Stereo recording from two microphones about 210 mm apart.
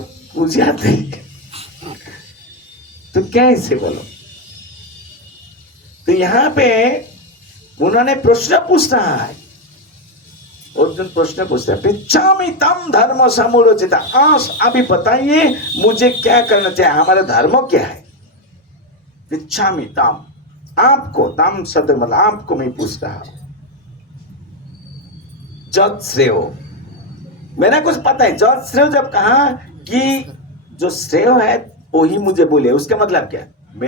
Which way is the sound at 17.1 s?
50° left (ahead or behind).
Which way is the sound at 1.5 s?
30° right (ahead or behind).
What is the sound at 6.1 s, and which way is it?
Speech, 45° left (ahead or behind).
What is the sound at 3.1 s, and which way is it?
Speech, 50° left (ahead or behind).